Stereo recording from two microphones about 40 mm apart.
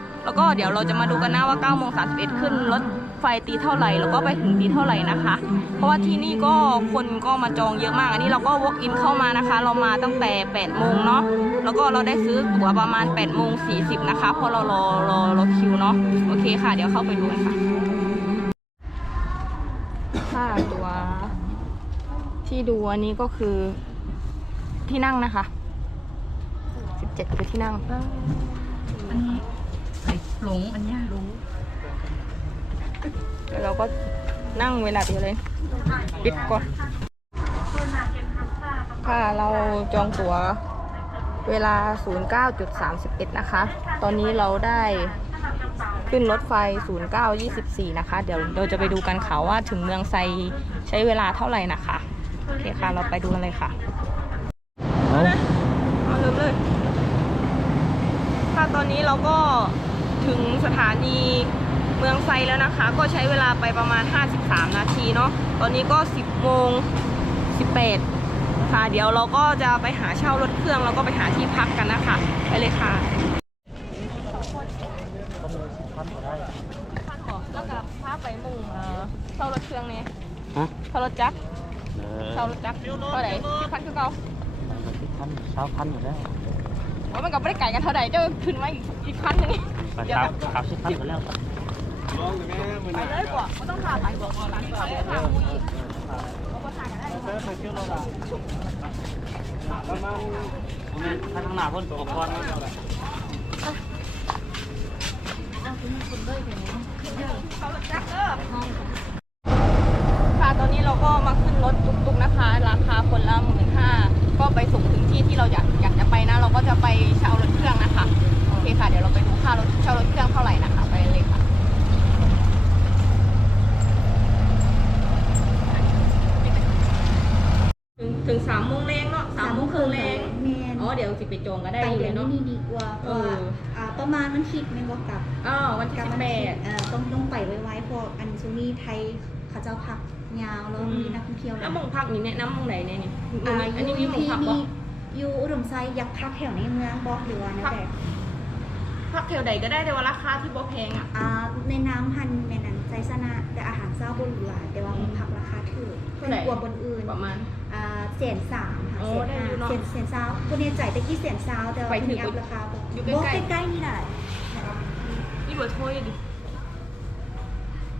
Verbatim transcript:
แล้วก็เดี๋ยวเราจะมาดูกันนะว่าเก้าโมงสามสิบเอ็ดขึ้นรถไฟตีเท่าไหร่แล้วก็ไปถึงตีเท่าไหร่นะคะเพราะว่าที่นี่ก็คนก็มาจองเยอะมากอันนี้เราก็ walk in เข้ามานะคะเรามาตั้งแต่แปดโมงเนาะแล้วก็เราได้ซื้อตั๋วประมาณแปดโมงสี่สิบนะคะเพราะเรารอรอรอคิวเนาะโอเคค่ะเดี๋ยวเข้าไปดูกันค่ะค่าตั๋วที่ดูอันนี้ก็คือที่นั่งนะคะสิบเจ็ดคือที่นั่งอันนี้ใส่หลงอันนี้หลงแล้วเราก็นั่งเวลาเดียวเลยปิดก่อนค่ะเราจองตั๋วเวลา ศูนย์เก้าจุดสามสิบเอ็ด นะคะตอนนี้เราได้ขึ้นรถไฟ ศูนย์เก้ายี่สิบสี่ นะคะเดี๋ยวเราจะไปดูกันค่ะว่าถึงเมืองไซใช้เวลาเท่าไหร่นะคะโอเคค่ะเราไปดูกันเลยค่ะเอาเลยเอาเริ่มเลยค่ะตอนนี้เราก็ถึงสถานีเมืองไซแล้วนะคะก็ใช้เวลาไปประมาณห้าสิบสามนาทีเนาะตอนนี้ก็สิบโมงสิบแปดค่ะเดี๋ยวเราก็จะไปหาเช่ารถเครื่องแล้วก็ไปหาที่พักกันนะคะไปเลยค่ะแล้วกับพาไปมุ่งเช่ารถเครื่องนี่เช่ารถจักรเช่ารถจักรเท่าไหร่สิบพันคือเก่าพันเช่าพันหมดแล้วว่ามันก็ไม่ได้ไก่กันเท่าไหร่เจ้าขึ้นมาอีกอีกพันหนึ่งเดี๋ยวขับสิบพันหมดแล้วไปเลยกว่าไม่ต้องพาไปบอกก่อนไปเลยพามุ้ยเขาก็ถ่ายกันได้ไปเที่ยวเราละประมาณถ้าทางหน้าคนตัวก้อนนั่นแหละค่ะตอนนี้เราก็มาขึ้นรถตุกๆนะคะราคาคนละหมื่นห้าก็ไปส่งถึงที่ที่เราอยากอยากจะไปนะเราก็จะไปเช่ารถเครื่องนะคะโอเคค่ะเดี๋ยวเราไปดูค่ารถเช่ารถเครื่องเท่าไหร่นะคะไปเลยค่ะถึงถึงสามโมงแรงเนาะสามโมงครึ่งแรงอ๋อเดี๋ยวสิไปจองก็ได้เลยเนาะดีกว่าเพราะว่าประมาณมันคิดไม่บอกกับอ๋อวันที่สิบแปดต้องต้องไปไว้ๆเพราะอันซูนี่ไทยเขาเจ้าพักยาวแล้วมีนักท่องเที่ยวแล้วมองพักนี่เนี่ยน้ำมองไหนเนี่ยนี่อันนี้มีมองพักบ่อยู่อุดมไซอยากพักแถวในเมืองบอกหรือว่าในแบบพักแถวใดก็ได้แต่ว่าราคาที่บ่แพงอ่ะในน้ำพันในนั้นใจสนะแต่อาหารเช้าบนหรูหราแต่ว่าพักราคาถูกขึ้นกว่าบนอื่นประมาณเศษสามค่ะเศษห้าเศษเศษเช้าคนนี้จ่ายแต่กี่เศษเช้าแต่ว่ามีอัพราคาบอกใกล้ๆนี่แหละนี่เบอร์โทรดิ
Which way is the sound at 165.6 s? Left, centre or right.
Centre.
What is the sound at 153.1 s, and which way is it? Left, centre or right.
A woman's voice, centre.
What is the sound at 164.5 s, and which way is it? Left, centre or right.
Vehicle, right.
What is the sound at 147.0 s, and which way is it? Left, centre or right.
A woman's voice, centre.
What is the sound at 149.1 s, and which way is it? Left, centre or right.
A woman's voice, right.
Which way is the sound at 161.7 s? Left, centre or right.
Right.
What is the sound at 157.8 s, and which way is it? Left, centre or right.
A woman's voice, centre.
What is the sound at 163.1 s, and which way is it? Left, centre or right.
A woman's voice, centre.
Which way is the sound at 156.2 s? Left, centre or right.
Right.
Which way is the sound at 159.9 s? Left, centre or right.
Centre.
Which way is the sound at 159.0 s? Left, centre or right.
Right.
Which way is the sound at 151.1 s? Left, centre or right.
Centre.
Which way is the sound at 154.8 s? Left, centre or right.
Right.